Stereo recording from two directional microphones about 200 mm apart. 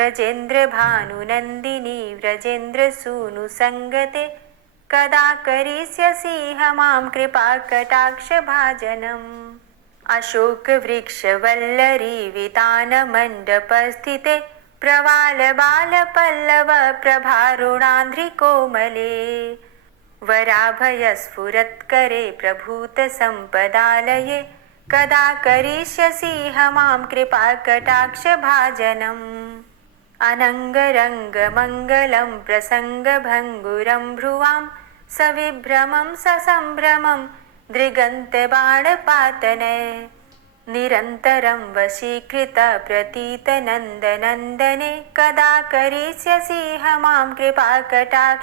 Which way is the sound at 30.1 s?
55° right (ahead or behind).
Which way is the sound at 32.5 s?
55° right (ahead or behind).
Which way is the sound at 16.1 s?
60° right (ahead or behind).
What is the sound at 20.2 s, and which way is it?
A woman's voice, 60° right (ahead or behind).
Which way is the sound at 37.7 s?
55° right (ahead or behind).